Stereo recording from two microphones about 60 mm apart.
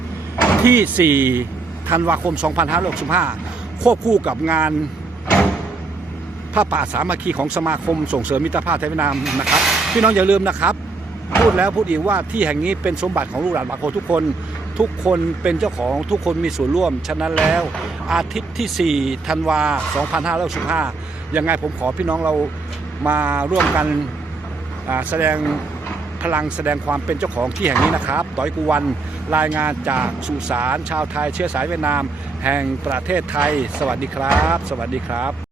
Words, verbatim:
ที่สี่ธันวาคมสองพันห้าร้อยหกสิบห้าควบคู่กับงานผ้าป่าสามัคคีของสมาคมส่งเสริมมิตรภาพไทยเวียดนามนะครับพี่น้องอย่าลืมนะครับพูดแล้วพูดอีกว่าที่แห่งนี้เป็นสมบัติของลูกหลานบาโคทุกคนทุกคนเป็นเจ้าของทุกคนมีส่วนร่วมฉะนั้นแล้วอาทิตย์ที่สี่ธันวาสองพันห้าร้อยหกสิบห้ายังไงผมขอพี่น้องเรามาร่วมกันแสดงพลังแสดงความเป็นเจ้าของที่แห่งนี้นะครับต้อยกุวันรายงานจากสุสานชาวไทยเชื้อสายเวียดนามแห่งประเทศไทยสวัสดีครับสวัสดีครับ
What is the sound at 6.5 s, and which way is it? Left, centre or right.
Speech, right.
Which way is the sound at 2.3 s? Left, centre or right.
Centre.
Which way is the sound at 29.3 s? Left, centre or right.
Right.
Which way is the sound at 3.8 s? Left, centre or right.
Centre.